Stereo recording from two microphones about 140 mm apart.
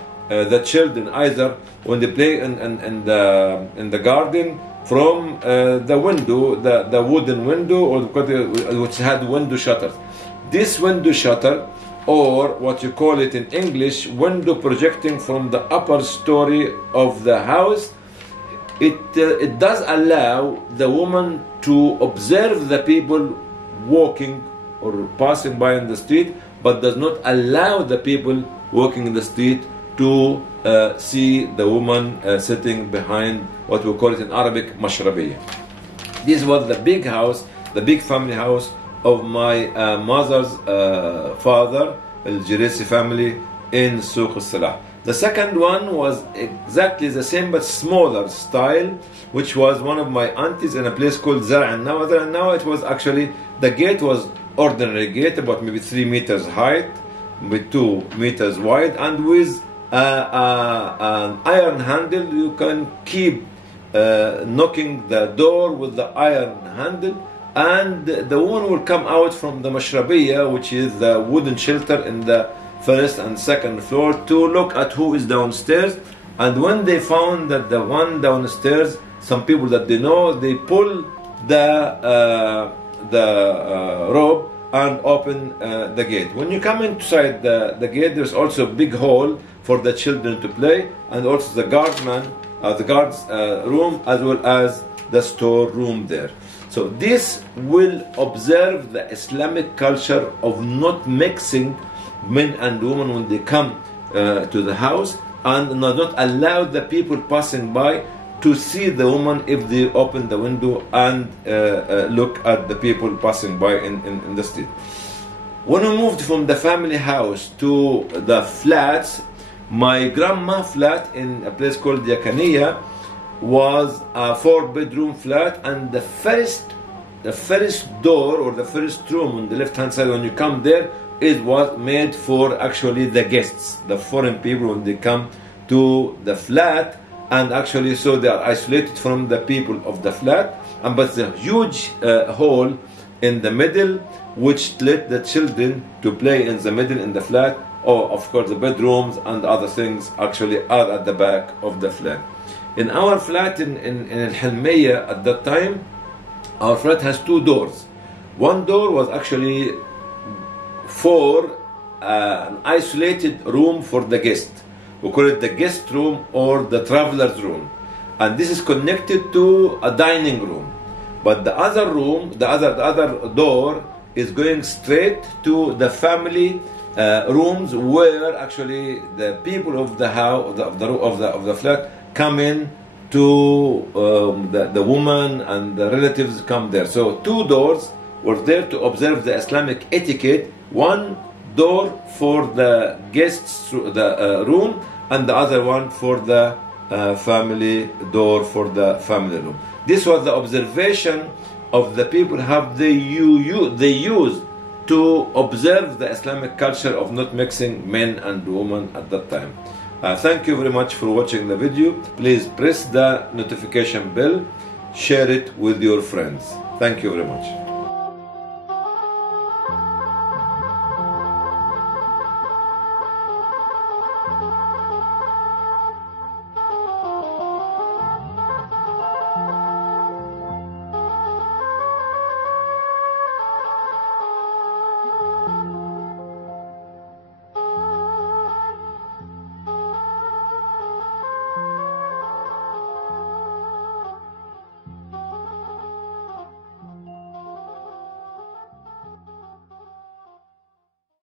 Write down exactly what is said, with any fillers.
uh, the children either when they play in, in, in the in the garden from uh, the window, the, the wooden window, or which had window shutters. This window shutter, or what you call it in English, window projecting from the upper story of the house, it, uh, it does allow the woman to observe the people walking or passing by in the street, but does not allow the people walking in the street to uh, see the woman uh, sitting behind what we call it in Arabic, mashrabiyya. This was the big house, the big family house of my uh, mother's uh, father, Al-Jirisi family in Souq al-Salah. The second one was exactly the same but smaller style, which was one of my aunties in a place called Zar' al-Nawa. Zar' al-Nawa, it was actually, the gate was ordinary gate, about maybe three meters height, with two meters wide, and with uh, uh, an iron handle. You can keep uh, knocking the door with the iron handle, and the woman will come out from the mashrabiyya, which is the wooden shelter in the first and second floor, to look at who is downstairs. And when they found that the one downstairs, some people that they know, they pull the uh, the uh, rope and open uh, the gate. When you come inside the, the gate, there's also a big hall for the children to play, and also the guardsman, uh, the guards uh, room, as well as the store room there. So this will observe the Islamic culture of not mixing men and women when they come uh, to the house, and not allow the people passing by to see the woman if they open the window and uh, uh, look at the people passing by in, in, in the street. When we moved from the family house to the flats, my grandma flat in a place called Yakaniya was a four bedroom flat, and the first the first door or the first room on the left hand side when you come there, it was made for actually the guests, the foreign people when they come to the flat, and actually so they are isolated from the people of the flat. And but the huge uh, hall in the middle, which let the children to play in the middle in the flat, or of course the bedrooms and other things actually are at the back of the flat. In our flat in, in, in Al-Hilmiya at that time, our flat has two doors. One door was actually for uh, an isolated room for the guest. We call it the guest room or the traveler's room. And this is connected to a dining room. But the other room, the other, the other door is going straight to the family uh, rooms, where actually the people of the house, of the, of the, of the flat come in to um, the, the woman and the relatives come there. So two doors were there to observe the Islamic etiquette. One door for the guests' the uh, room, and the other one for the uh, family door for the family room. This was the observation of the people how they you, you they used to observe the Islamic culture of not mixing men and women at that time. Uh, thank you very much for watching the video. Please press the notification bell, share it with your friends. Thank you very much.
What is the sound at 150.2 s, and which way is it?
Speech, 5° right (ahead or behind).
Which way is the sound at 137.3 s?
10° right (ahead or behind).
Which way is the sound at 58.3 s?
10° right (ahead or behind).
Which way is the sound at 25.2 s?
10° right (ahead or behind).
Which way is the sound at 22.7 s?
Centre (ahead or behind).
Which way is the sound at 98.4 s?
5° right (ahead or behind).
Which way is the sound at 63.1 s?
5° right (ahead or behind).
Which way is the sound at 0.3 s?
5° right (ahead or behind).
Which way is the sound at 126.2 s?
5° right (ahead or behind).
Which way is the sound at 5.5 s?
5° right (ahead or behind).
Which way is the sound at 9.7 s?
5° right (ahead or behind).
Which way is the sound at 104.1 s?
10° right (ahead or behind).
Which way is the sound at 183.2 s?
15° left (ahead or behind).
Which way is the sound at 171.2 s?
5° right (ahead or behind).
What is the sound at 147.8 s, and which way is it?
Speech, centre (ahead or behind).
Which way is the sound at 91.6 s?
5° right (ahead or behind).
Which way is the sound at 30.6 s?
10° right (ahead or behind).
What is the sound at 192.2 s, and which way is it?
A man's voice, 5° right (ahead or behind).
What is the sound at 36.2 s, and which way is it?
Speech, 10° right (ahead or behind).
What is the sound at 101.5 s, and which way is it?
Speech, 5° right (ahead or behind).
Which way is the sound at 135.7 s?
10° right (ahead or behind).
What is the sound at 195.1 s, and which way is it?
A man's voice, 5° right (ahead or behind).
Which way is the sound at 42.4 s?
10° right (ahead or behind).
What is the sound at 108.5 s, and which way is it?
Speech, 5° right (ahead or behind).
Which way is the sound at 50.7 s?
10° right (ahead or behind).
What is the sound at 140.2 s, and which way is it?
Speech, 5° right (ahead or behind).